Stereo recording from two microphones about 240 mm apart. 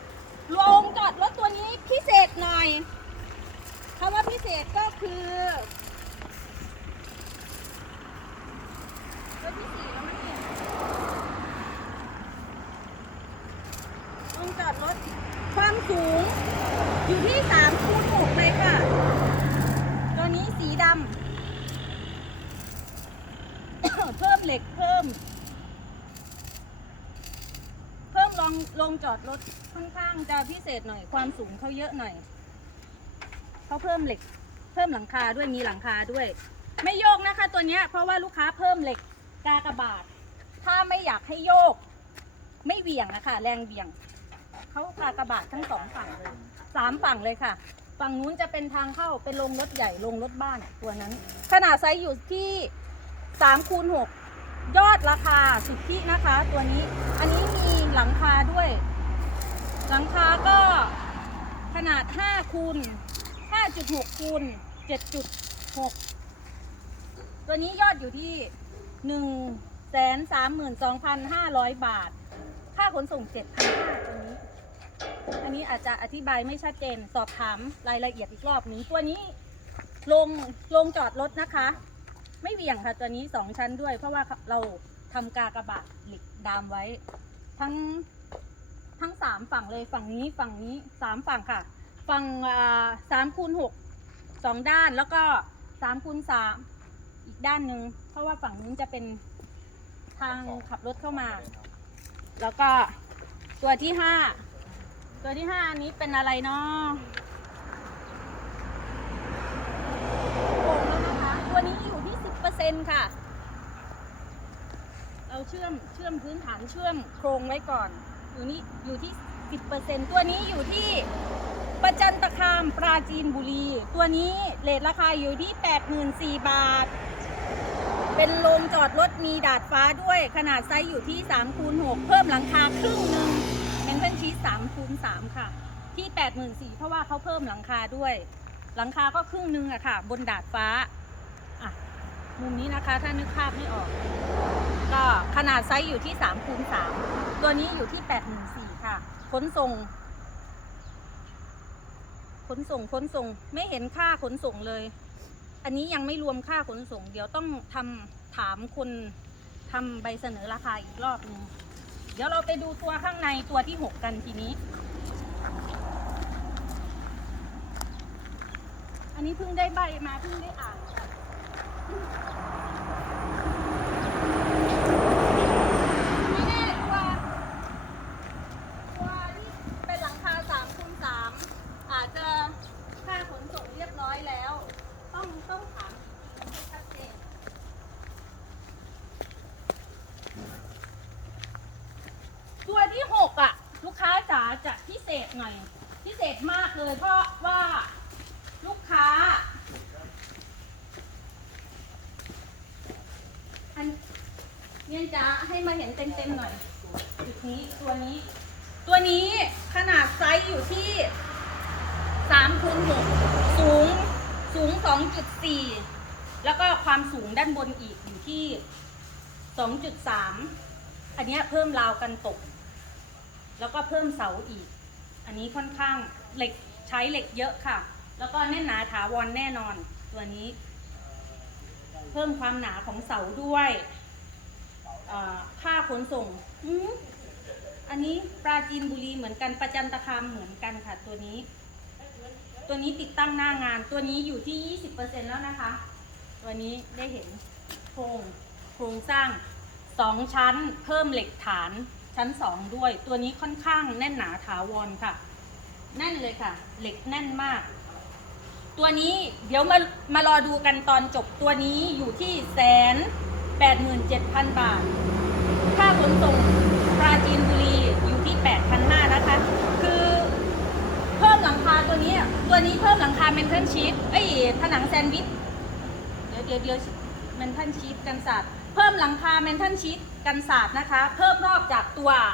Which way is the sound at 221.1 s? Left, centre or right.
Centre.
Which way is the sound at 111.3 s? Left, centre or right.
Centre.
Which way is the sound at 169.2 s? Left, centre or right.
Centre.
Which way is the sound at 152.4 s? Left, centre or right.
Centre.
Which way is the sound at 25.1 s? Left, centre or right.
Centre.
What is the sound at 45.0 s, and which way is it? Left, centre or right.
A woman's voice, centre.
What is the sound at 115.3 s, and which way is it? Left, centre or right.
Speech, centre.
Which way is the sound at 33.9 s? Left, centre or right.
Centre.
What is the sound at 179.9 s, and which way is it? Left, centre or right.
Vehicle, centre.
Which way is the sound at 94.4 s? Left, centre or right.
Centre.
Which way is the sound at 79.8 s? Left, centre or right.
Left.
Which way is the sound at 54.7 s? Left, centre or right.
Centre.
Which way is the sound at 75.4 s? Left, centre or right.
Centre.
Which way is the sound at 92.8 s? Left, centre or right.
Centre.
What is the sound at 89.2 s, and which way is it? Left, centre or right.
Speech, centre.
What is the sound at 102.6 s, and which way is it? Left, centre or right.
Speech, centre.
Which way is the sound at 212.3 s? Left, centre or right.
Centre.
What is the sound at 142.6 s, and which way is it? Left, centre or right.
Speech, centre.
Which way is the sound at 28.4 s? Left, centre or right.
Centre.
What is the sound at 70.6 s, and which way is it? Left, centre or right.
Speech, centre.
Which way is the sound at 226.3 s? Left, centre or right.
Centre.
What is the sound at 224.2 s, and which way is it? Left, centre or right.
A woman's voice, centre.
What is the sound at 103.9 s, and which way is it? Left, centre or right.
Speech, centre.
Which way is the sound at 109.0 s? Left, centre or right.
Centre.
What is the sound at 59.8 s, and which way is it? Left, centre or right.
Speech, centre.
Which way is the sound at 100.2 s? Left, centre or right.
Centre.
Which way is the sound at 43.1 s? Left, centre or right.
Centre.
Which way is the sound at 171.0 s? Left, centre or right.
Left.